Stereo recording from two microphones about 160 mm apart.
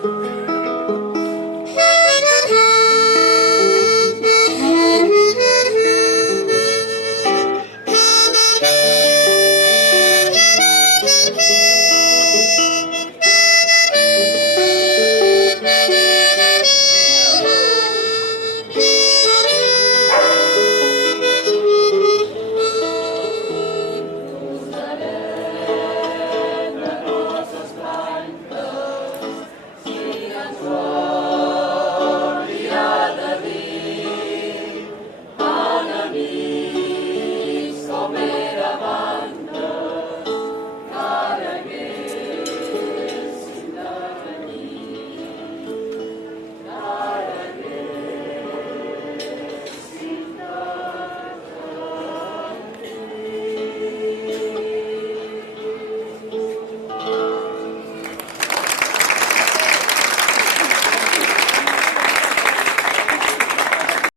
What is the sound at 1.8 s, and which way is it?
Harmonica, 30° left (ahead or behind).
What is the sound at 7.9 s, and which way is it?
Harmonica, 45° left (ahead or behind).